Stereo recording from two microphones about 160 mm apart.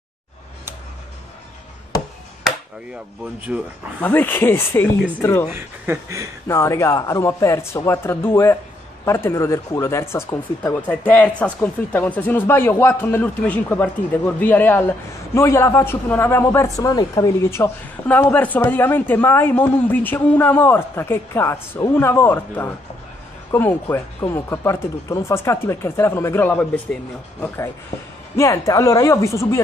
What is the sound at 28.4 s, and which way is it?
Speech, 20° left (ahead or behind).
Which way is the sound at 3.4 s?
5° right (ahead or behind).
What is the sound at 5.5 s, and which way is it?
Speech, 15° right (ahead or behind).